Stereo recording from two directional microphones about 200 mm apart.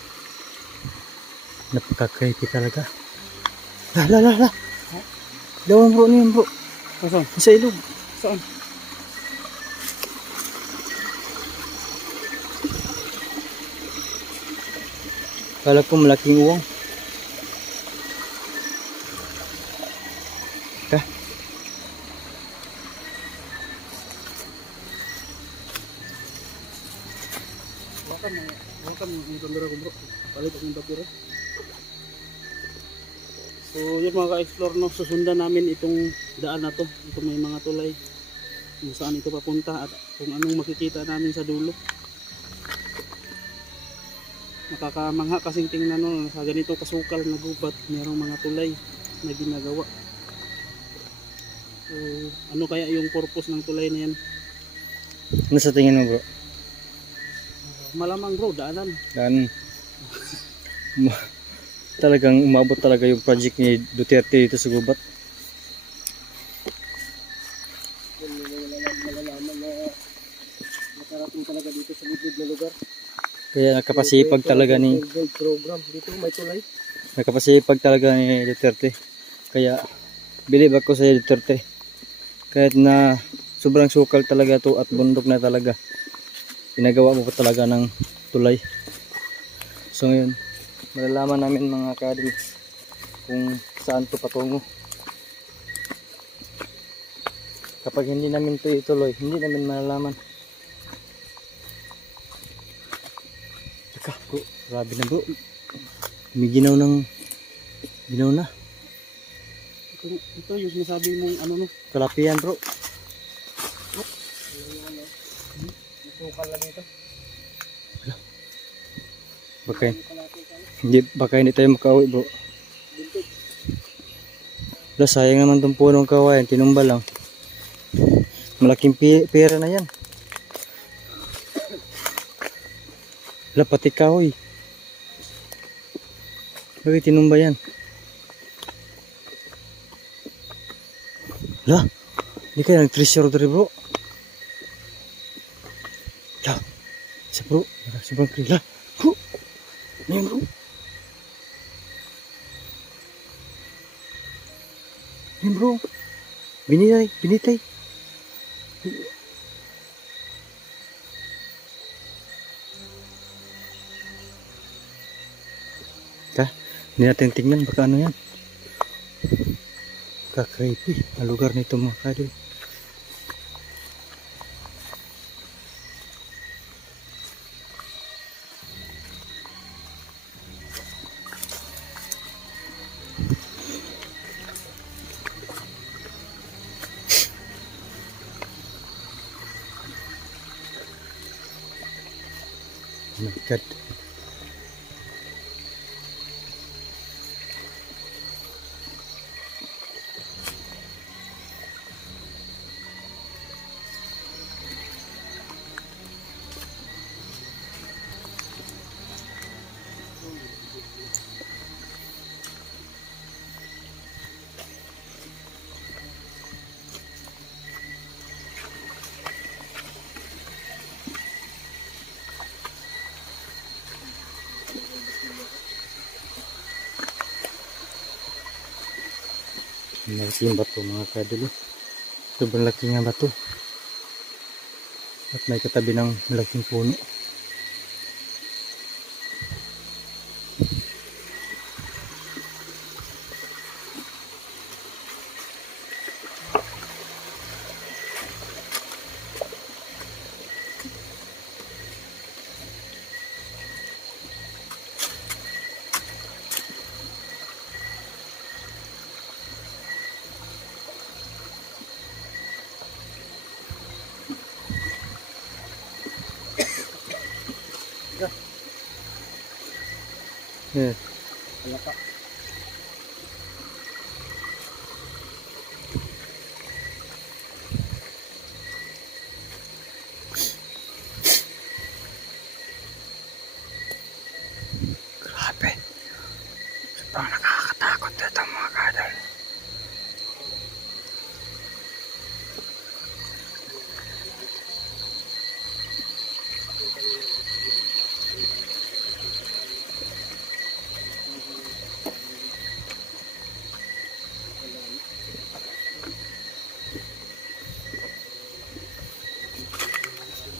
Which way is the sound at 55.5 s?
50° right (ahead or behind).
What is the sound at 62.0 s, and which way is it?
Speech, 50° right (ahead or behind).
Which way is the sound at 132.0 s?
5° right (ahead or behind).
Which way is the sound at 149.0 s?
25° right (ahead or behind).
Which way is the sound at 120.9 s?
30° right (ahead or behind).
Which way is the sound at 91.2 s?
5° left (ahead or behind).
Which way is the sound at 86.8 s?
40° right (ahead or behind).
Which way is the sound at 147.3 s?
40° right (ahead or behind).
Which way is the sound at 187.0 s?
40° right (ahead or behind).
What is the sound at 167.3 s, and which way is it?
Speech, 40° right (ahead or behind).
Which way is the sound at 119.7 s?
30° right (ahead or behind).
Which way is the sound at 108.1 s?
20° right (ahead or behind).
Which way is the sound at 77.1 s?
35° right (ahead or behind).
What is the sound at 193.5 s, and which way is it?
Speech, 15° right (ahead or behind).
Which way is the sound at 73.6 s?
25° right (ahead or behind).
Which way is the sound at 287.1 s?
10° right (ahead or behind).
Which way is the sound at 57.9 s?
5° right (ahead or behind).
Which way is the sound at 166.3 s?
15° right (ahead or behind).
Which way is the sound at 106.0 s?
30° right (ahead or behind).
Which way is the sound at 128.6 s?
40° right (ahead or behind).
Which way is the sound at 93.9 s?
15° left (ahead or behind).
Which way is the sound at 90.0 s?
55° right (ahead or behind).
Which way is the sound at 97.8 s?
20° left (ahead or behind).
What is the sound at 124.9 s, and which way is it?
Speech, 30° right (ahead or behind).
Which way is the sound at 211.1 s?
20° right (ahead or behind).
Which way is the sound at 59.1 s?
55° right (ahead or behind).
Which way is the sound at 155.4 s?
15° right (ahead or behind).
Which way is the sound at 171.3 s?
35° right (ahead or behind).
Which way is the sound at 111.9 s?
15° right (ahead or behind).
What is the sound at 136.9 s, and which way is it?
Speech, 45° right (ahead or behind).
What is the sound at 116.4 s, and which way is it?
Typing, 10° left (ahead or behind).